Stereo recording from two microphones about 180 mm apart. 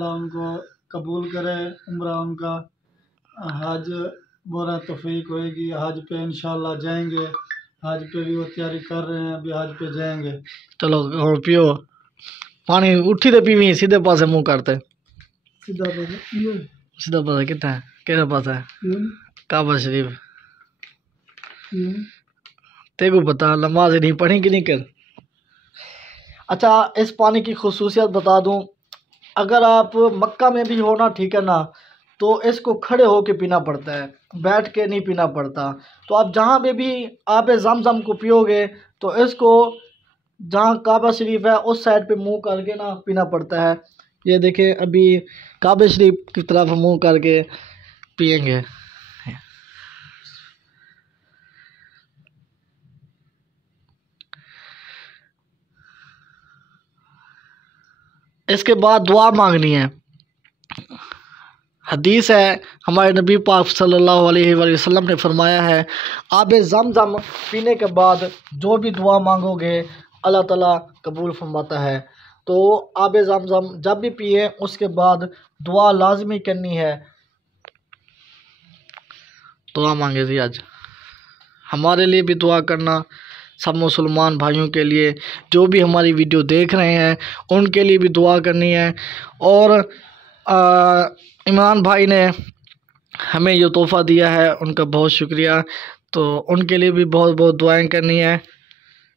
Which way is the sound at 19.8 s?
10° right (ahead or behind).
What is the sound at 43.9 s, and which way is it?
Speech, 55° right (ahead or behind).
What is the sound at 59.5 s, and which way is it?
Speech, centre (ahead or behind).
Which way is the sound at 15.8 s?
15° right (ahead or behind).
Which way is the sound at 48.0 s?
25° right (ahead or behind).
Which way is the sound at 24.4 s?
35° right (ahead or behind).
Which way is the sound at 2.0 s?
20° left (ahead or behind).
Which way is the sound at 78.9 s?
10° right (ahead or behind).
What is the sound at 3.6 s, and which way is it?
Speech, 20° left (ahead or behind).